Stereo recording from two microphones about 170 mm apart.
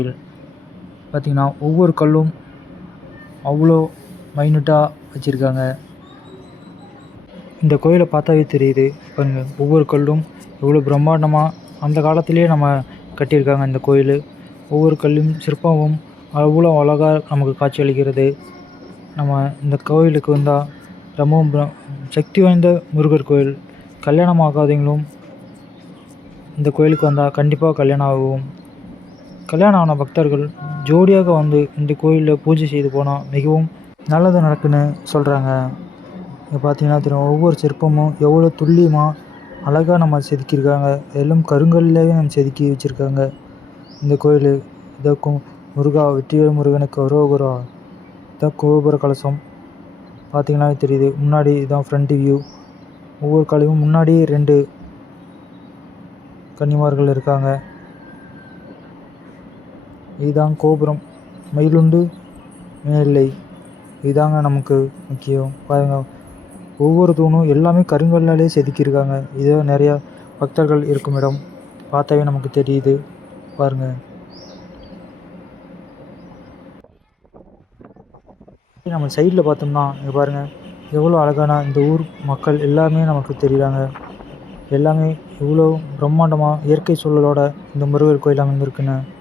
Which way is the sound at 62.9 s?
15° left (ahead or behind).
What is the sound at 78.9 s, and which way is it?
Speech, 15° left (ahead or behind).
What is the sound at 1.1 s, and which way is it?
Speech, 15° left (ahead or behind).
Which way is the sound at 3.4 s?
10° left (ahead or behind).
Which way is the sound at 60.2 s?
15° left (ahead or behind).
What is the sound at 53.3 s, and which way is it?
Speech, 10° left (ahead or behind).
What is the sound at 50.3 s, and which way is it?
Speech, 15° left (ahead or behind).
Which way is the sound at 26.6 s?
10° left (ahead or behind).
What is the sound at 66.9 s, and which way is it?
Speech, 10° left (ahead or behind).